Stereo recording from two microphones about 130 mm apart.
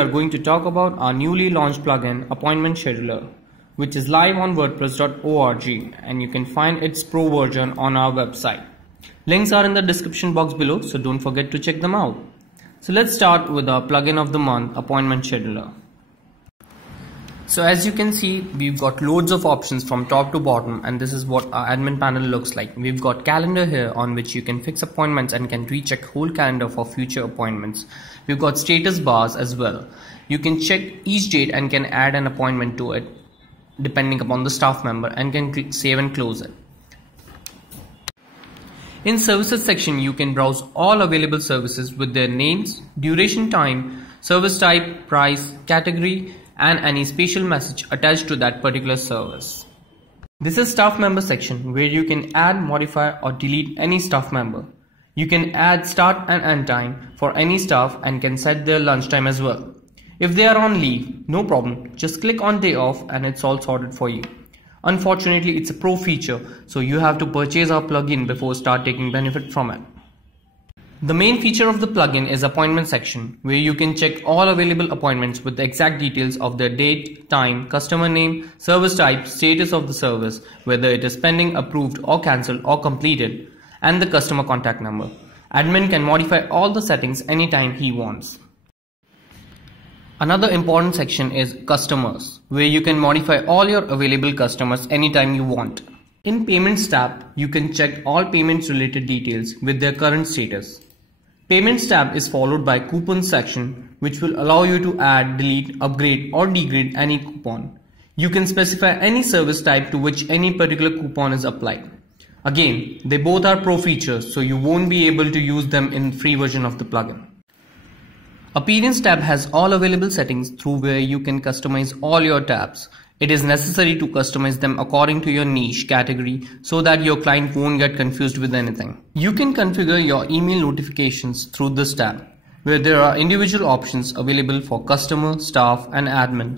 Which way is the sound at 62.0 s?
35° right (ahead or behind).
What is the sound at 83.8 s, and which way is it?
Speech, 15° right (ahead or behind).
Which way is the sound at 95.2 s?
Centre (ahead or behind).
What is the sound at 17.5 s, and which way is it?
Speech, 30° right (ahead or behind).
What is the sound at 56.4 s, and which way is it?
Speech, 40° right (ahead or behind).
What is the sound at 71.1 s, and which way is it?
Speech, 20° right (ahead or behind).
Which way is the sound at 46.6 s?
45° right (ahead or behind).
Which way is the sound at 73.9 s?
10° right (ahead or behind).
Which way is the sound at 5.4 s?
60° right (ahead or behind).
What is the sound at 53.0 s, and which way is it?
A man's voice, 20° right (ahead or behind).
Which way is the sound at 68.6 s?
30° right (ahead or behind).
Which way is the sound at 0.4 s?
20° right (ahead or behind).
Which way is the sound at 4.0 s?
20° right (ahead or behind).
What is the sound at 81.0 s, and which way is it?
Speech, 15° right (ahead or behind).